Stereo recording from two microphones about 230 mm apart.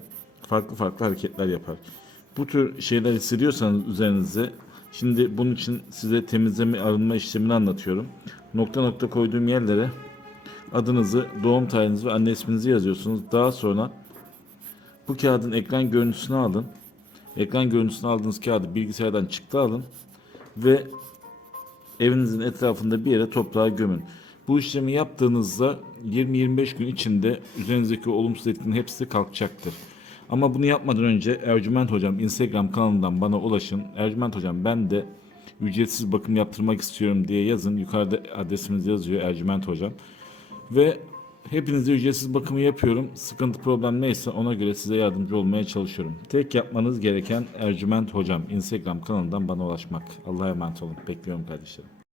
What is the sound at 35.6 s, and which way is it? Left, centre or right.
A man's voice, left.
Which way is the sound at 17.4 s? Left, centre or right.
Left.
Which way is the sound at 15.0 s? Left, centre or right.
Centre.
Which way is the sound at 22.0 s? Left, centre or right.
Centre.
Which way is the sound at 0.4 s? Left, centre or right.
Centre.